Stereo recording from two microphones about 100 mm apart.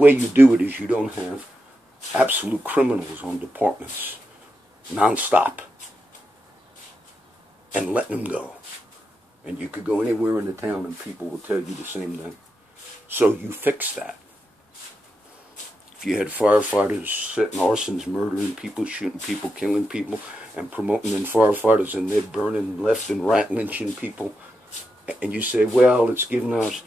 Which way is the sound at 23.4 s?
15° right (ahead or behind).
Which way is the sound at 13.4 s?
20° right (ahead or behind).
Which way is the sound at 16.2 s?
15° right (ahead or behind).